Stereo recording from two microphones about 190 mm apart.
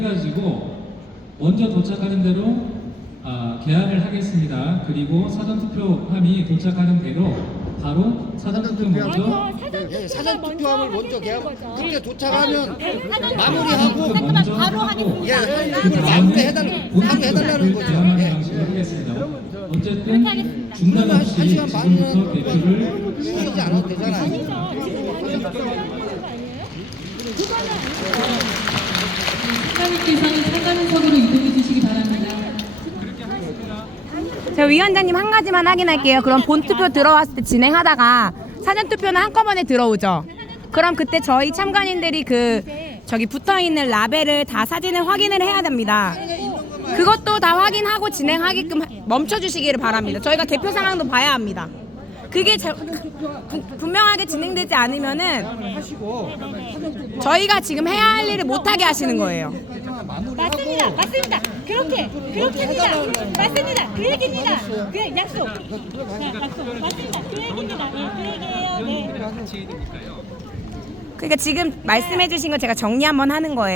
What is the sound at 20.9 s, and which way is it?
A man's voice, 45° left (ahead or behind).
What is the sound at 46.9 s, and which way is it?
A woman's voice, 10° left (ahead or behind).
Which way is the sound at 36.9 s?
15° right (ahead or behind).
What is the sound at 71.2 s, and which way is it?
Speech, 15° right (ahead or behind).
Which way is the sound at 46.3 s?
45° left (ahead or behind).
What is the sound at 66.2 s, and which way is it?
Speech, 35° right (ahead or behind).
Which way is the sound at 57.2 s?
Centre (ahead or behind).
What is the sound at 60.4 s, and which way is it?
Speech, 45° right (ahead or behind).